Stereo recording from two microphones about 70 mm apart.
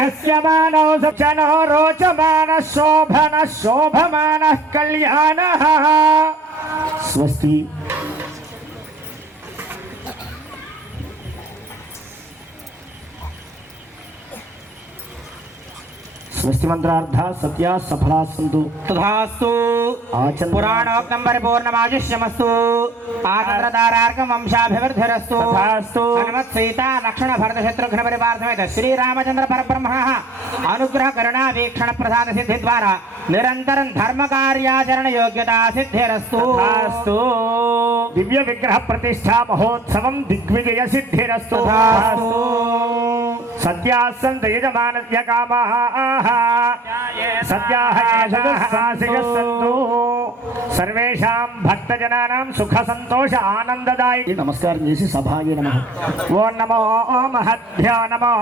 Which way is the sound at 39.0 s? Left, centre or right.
Right.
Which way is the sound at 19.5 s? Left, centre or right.
Right.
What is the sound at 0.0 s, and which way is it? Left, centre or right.
Music, right.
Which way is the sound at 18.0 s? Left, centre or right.
Right.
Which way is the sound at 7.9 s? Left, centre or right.
Right.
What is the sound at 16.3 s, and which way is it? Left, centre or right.
A man's voice, right.